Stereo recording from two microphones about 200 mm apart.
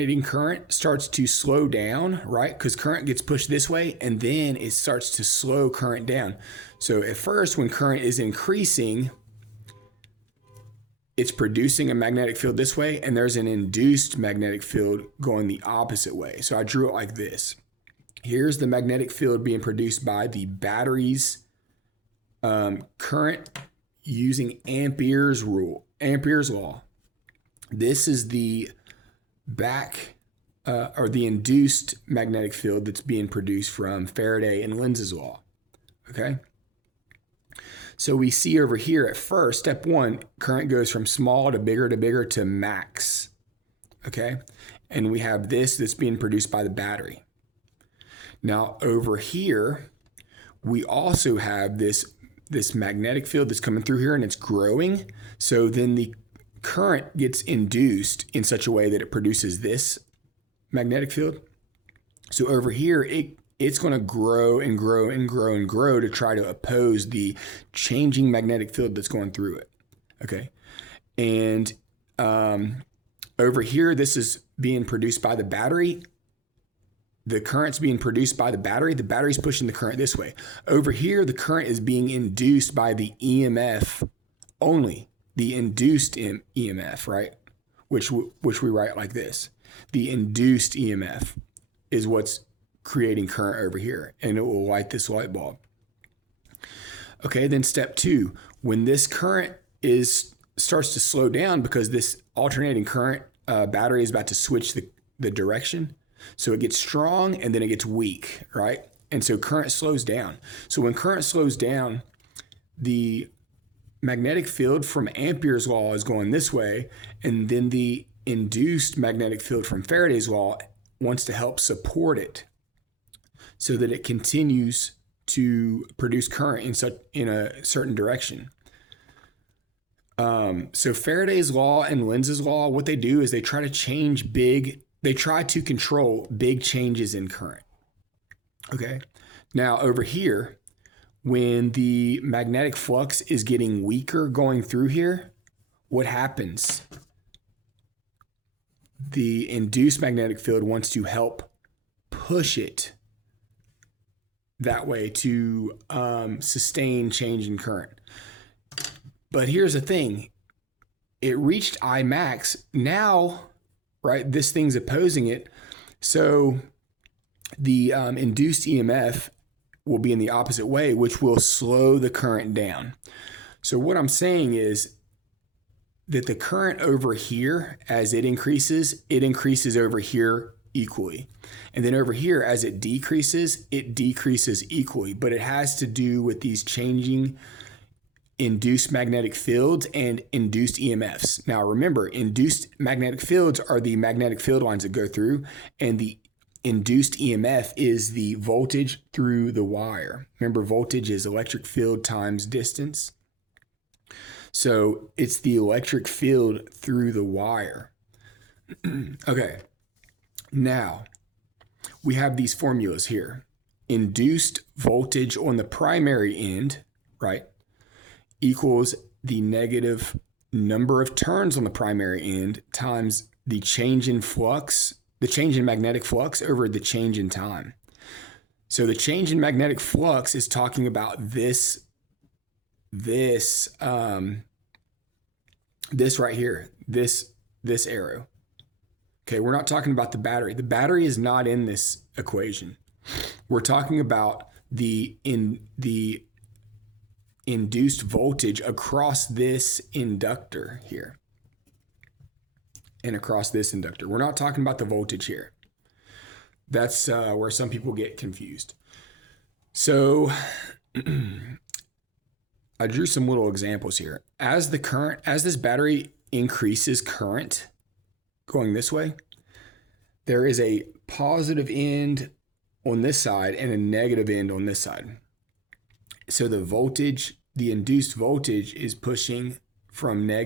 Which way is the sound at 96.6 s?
65° right (ahead or behind).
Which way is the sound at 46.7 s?
65° right (ahead or behind).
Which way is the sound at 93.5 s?
65° right (ahead or behind).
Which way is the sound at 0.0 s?
60° right (ahead or behind).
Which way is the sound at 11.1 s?
65° right (ahead or behind).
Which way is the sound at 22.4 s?
65° right (ahead or behind).